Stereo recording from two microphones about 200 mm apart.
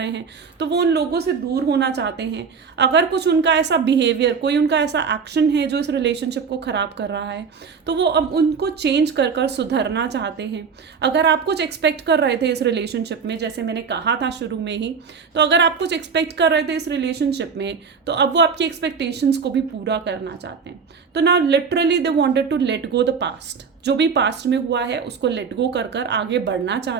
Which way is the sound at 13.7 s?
60° right (ahead or behind).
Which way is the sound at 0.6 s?
55° right (ahead or behind).